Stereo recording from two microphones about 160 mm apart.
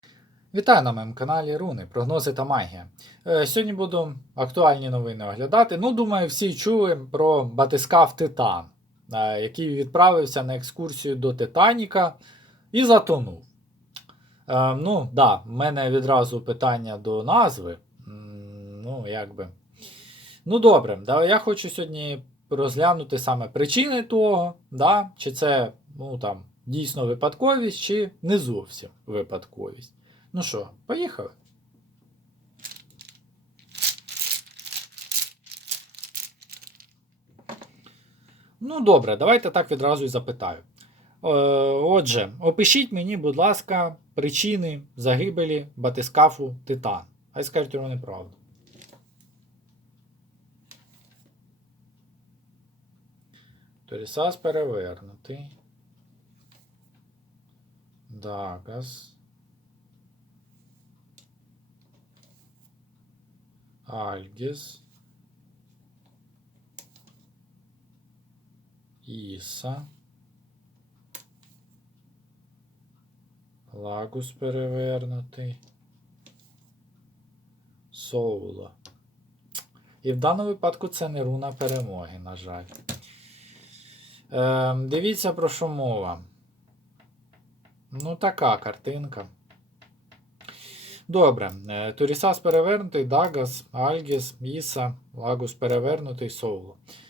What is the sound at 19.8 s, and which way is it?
Speech, 35° right (ahead or behind).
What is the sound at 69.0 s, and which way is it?
Speech, 30° right (ahead or behind).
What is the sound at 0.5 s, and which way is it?
Speech, 25° right (ahead or behind).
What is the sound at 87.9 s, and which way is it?
Speech, 40° right (ahead or behind).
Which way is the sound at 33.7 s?
90° right.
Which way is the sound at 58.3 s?
30° right (ahead or behind).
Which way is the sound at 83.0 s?
40° right (ahead or behind).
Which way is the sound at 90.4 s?
35° right (ahead or behind).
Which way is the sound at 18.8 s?
25° right (ahead or behind).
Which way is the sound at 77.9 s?
30° right (ahead or behind).